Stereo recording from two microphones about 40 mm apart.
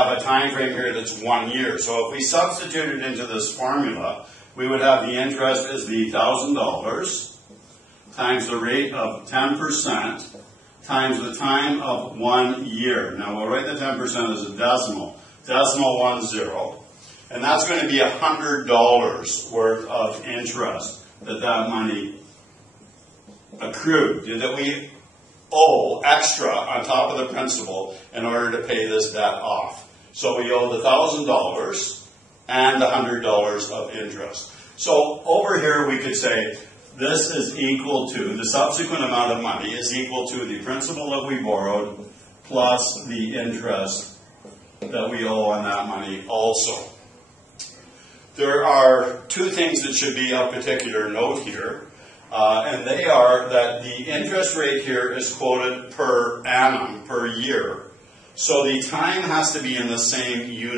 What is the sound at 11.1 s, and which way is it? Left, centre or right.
A man's voice, centre.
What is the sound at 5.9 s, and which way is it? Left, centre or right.
Speech, left.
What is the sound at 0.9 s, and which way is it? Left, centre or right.
A man's voice, centre.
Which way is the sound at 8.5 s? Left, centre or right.
Left.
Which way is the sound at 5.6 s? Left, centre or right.
Left.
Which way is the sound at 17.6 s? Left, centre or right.
Centre.